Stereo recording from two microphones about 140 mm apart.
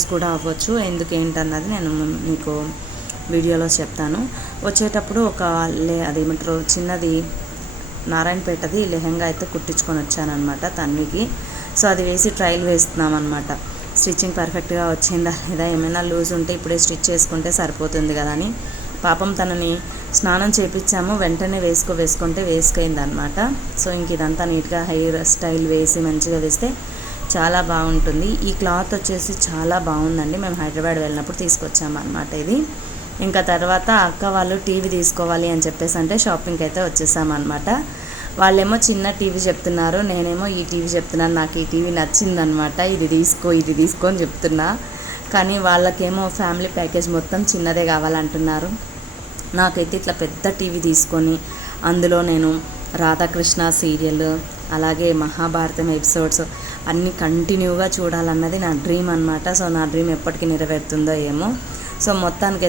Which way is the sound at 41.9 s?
25° right (ahead or behind).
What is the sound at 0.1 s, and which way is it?
A woman's voice, 30° right (ahead or behind).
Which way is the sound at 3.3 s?
15° right (ahead or behind).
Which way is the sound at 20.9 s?
20° right (ahead or behind).